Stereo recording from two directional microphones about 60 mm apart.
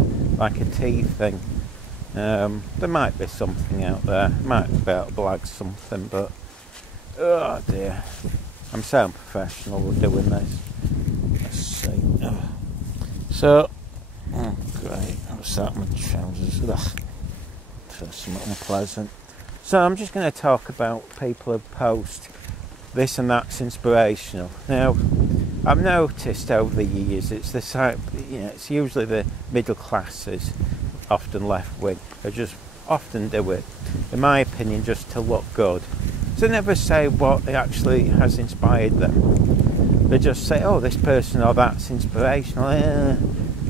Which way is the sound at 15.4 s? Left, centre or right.
Centre.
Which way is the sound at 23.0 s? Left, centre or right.
Centre.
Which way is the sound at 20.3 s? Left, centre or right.
Centre.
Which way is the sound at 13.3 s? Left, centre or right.
Centre.